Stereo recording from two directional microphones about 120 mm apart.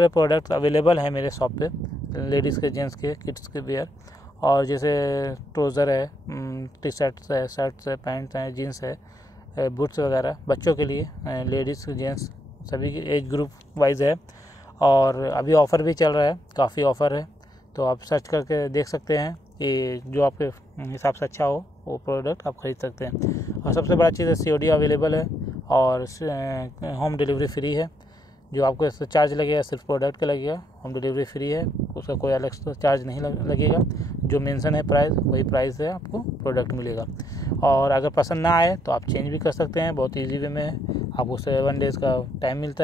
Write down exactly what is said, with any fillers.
Product available है मेरे shop पे, लेडीज़ के, जेंट्स के, किड्स के वेयर, और जैसे ट्राउज़र है, टी शर्ट्स है, शर्ट्स है, पैंट्स हैं, जीन्स है, बूट्स वगैरह बच्चों के लिए, लेडीज़ जेंट्स सभी एज ग्रुप वाइज है। और अभी ऑफ़र भी चल रहा है, काफ़ी ऑफ़र है, तो आप सर्च करके देख सकते हैं कि जो आपके हिसाब से अच्छा हो वो प्रोडक्ट आप खरीद सकते हैं। और सबसे बड़ा चीज़ है सी ओ डी अवेलेबल है और होम डिलीवरी फ्री है। जो आपको इससे चार्ज लगेगा सिर्फ प्रोडक्ट का लगेगा, होम डिलीवरी फ्री है, उसका कोई अलग से चार्ज नहीं लगेगा। जो मेंशन है प्राइस वही प्राइस है, आपको प्रोडक्ट मिलेगा। और अगर पसंद ना आए तो आप चेंज भी कर सकते हैं, बहुत ईजी वे में है। आपको सेवन डेज़ का टाइम मिलता है।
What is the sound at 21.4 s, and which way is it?
Speech, 25° left (ahead or behind).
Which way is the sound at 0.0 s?
35° left (ahead or behind).